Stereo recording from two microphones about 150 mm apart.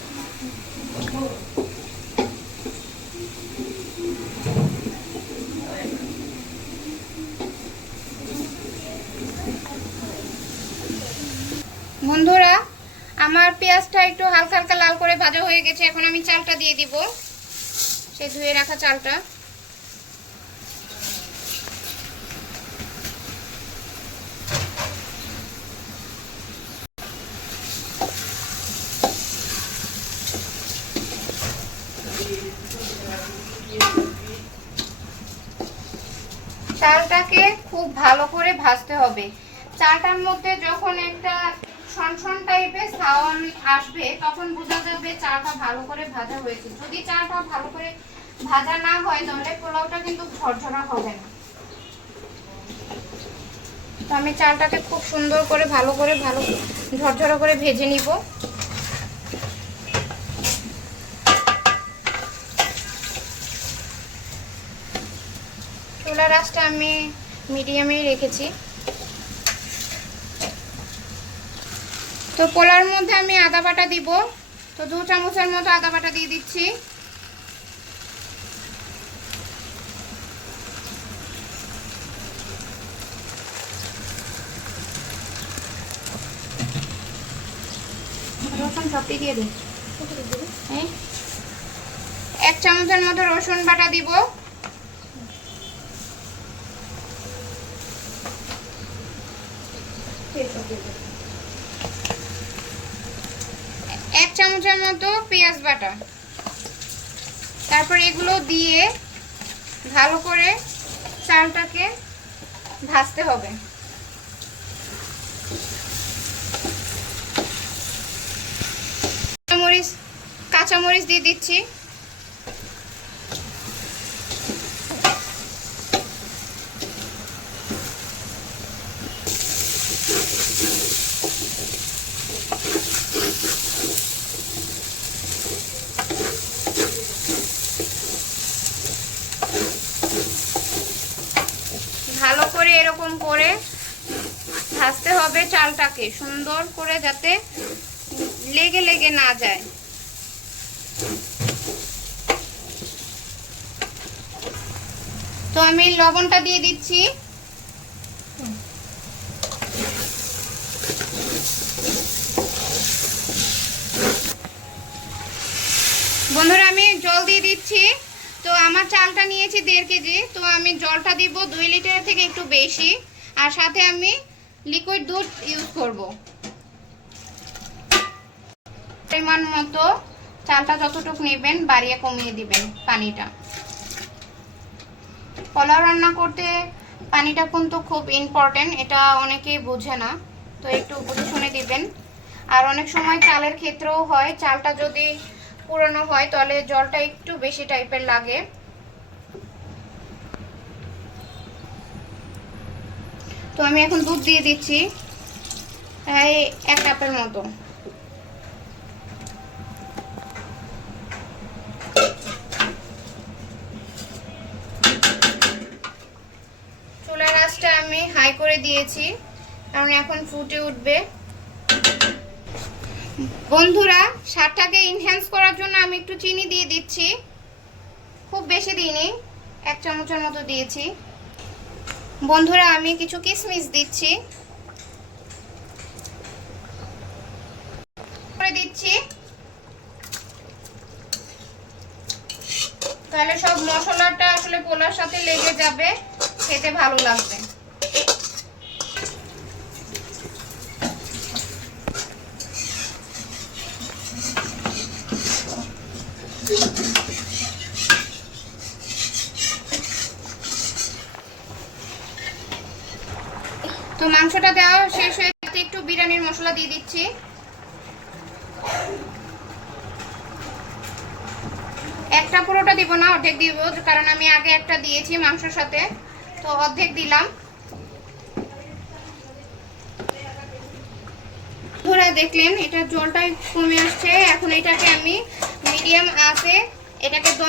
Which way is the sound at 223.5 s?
65° right (ahead or behind).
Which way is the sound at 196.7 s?
90° right.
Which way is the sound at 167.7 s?
50° right (ahead or behind).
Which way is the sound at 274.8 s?
90° right.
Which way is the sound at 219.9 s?
60° right (ahead or behind).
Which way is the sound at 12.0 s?
90° right.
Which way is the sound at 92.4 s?
90° right.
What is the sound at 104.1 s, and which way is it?
A child's voice, 90° right.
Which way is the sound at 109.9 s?
90° right.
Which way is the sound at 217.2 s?
70° right (ahead or behind).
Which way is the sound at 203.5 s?
50° right (ahead or behind).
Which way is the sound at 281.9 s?
50° left (ahead or behind).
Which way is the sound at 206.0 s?
55° right (ahead or behind).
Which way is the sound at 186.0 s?
70° right (ahead or behind).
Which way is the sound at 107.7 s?
90° right.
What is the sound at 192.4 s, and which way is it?
A woman's voice, 55° right (ahead or behind).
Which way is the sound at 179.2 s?
70° right (ahead or behind).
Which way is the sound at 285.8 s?
45° left (ahead or behind).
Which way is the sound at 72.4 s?
90° right.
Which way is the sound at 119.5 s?
50° right (ahead or behind).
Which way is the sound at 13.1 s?
90° right.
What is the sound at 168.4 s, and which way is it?
A woman's voice, 55° right (ahead or behind).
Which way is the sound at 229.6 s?
65° right (ahead or behind).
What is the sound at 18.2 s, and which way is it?
A child's voice, 90° right.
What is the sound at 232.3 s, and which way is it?
A woman's voice, 60° right (ahead or behind).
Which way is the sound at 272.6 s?
90° right.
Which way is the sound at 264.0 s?
90° right.